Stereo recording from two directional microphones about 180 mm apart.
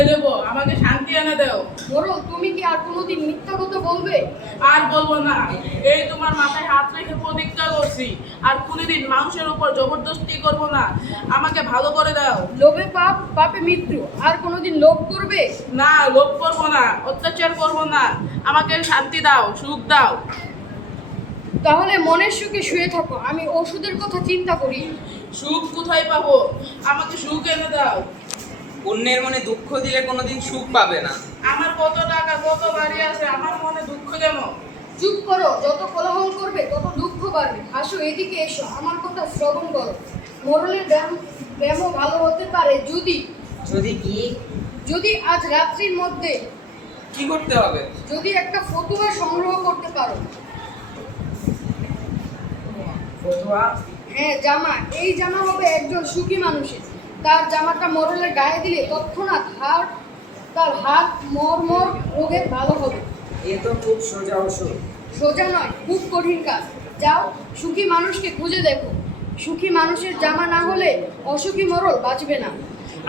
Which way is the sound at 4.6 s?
15° left (ahead or behind).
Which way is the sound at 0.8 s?
10° left (ahead or behind).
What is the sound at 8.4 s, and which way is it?
A man's voice, 10° left (ahead or behind).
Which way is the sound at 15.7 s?
15° left (ahead or behind).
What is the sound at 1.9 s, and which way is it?
A man's voice, 5° right (ahead or behind).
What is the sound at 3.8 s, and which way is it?
Speech, centre (ahead or behind).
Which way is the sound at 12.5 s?
10° right (ahead or behind).